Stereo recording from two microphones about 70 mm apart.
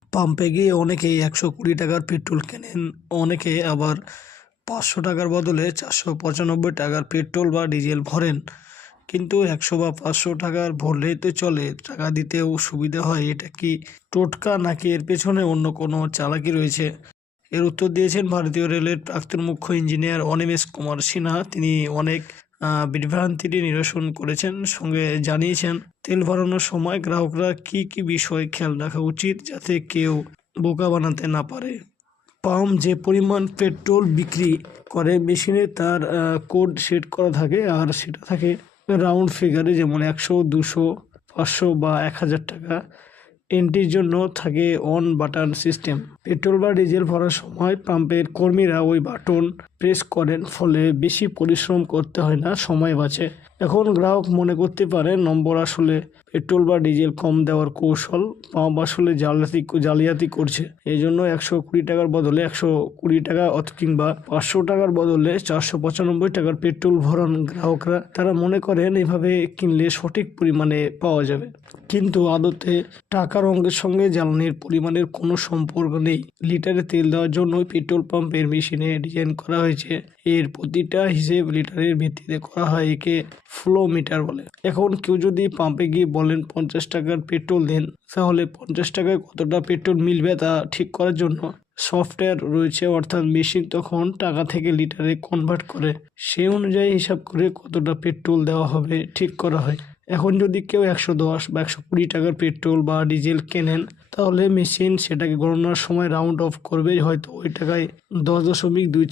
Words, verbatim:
পাম্পে গিয়ে অনেকেই একশো কুড়ি টাকার পেট্রোল কেনেন, অনেকে আবার পাঁচশো টাকার বদলে চারশো পঁচানব্বই টাকার পেট্রোল বা ডিজেল ভরেন। কিন্তু একশো বা পাঁচশো টাকার ভরলেই তো চলে, টাকা দিতেও সুবিধা হয়। এটা কি টোটকা নাকি এর পেছনে অন্য কোনো চালাকি রয়েছে? এর উত্তর দিয়েছেন ভারতীয় রেলের প্রাক্তন মুখ্য ইঞ্জিনিয়ার অনিমেষ কুমার সিনহা। তিনি অনেক বিভ্রান্তিটি নিরসন করেছেন, সঙ্গে জানিয়েছেন তেল ভরানোর সময় গ্রাহকরা কি কি বিষয় খেয়াল রাখা উচিত যাতে কেউ বোকা বানাতে না পারে। পাম্প যে পরিমাণ পেট্রোল বিক্রি করে মেশিনে তার কোড সেট করা থাকে, আর সেটা থাকে রাউন্ড ফিগারে, যেমন একশো, দুশো, পাঁচশো বা এক হাজার টাকা। এন্ট্রির জন্য থাকে অন বাটন সিস্টেম। পেট্রোল বা ডিজেল ভরার সময় পাম্পের কর্মীরা ওই বাটন প্রেস করেন, ফলে বেশি পরিশ্রম করতে হয় না, সময় বাঁচে। এখন গ্রাহক মনে করতে পারে নম্বর আসলে পেট্রোল বা ডিজেল কম দেওয়ার কৌশল, পাম্প আসলে জালিয়াতি জালিয়াতি করছে। এই জন্য একশো কুড়ি টাকার বদলে একশো কুড়ি টাকা অত কিংবা পাঁচশো টাকার বদলে চারশো পঁচানব্বই টাকার পেট্রোল ভরান গ্রাহকরা। তারা মনে করেন এভাবে কিনলে সঠিক পরিমাণে পাওয়া যাবে, কিন্তু আদতে টাকার অঙ্কের সঙ্গে জ্বালানির পরিমাণের কোনো সম্পর্ক নেই। লিটারে তেল দেওয়ার জন্য পেট্রোল পাম্পের মেশিনে ডিজাইন করা হয়েছে। এর প্রতিটা হিসেব লিটারের ভিত্তিতে করা হয়, একে ফ্লো মিটার বলে। এখন কেউ যদি পাম্পে গিয়ে বলেন পঞ্চাশ টাকার পেট্রোল দেন, তাহলে পঞ্চাশ টাকায় কতটা পেট্রোল মিলবে তা ঠিক করার জন্য সফটওয়্যার রয়েছে, অর্থাৎ মেশিন তখন টাকা থেকে লিটারে কনভার্ট করে, সেই অনুযায়ী হিসাব করে কতটা পেট্রোল দেওয়া হবে ঠিক করা হয়। এখন যদি কেউ একশো দশ বা একশো কুড়ি টাকার পেট্রোল বা ডিজেল কেনেন, তাহলে মেশিন সেটাকে গণনার সময় রাউন্ড অফ করবে, হয়তো ওই টাকায় দশ দশমিক দুই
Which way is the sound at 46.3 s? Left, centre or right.
Left.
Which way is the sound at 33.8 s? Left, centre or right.
Left.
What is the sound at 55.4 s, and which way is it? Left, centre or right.
Speech, centre.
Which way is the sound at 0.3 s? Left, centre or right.
Left.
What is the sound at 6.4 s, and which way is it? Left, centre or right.
Speech, left.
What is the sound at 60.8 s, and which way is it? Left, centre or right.
Speech, left.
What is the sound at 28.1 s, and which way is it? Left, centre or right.
Speech, centre.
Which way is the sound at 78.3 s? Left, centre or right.
Left.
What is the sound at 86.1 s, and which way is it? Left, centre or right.
Speech, centre.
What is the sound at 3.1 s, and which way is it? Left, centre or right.
Speech, left.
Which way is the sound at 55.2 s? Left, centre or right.
Centre.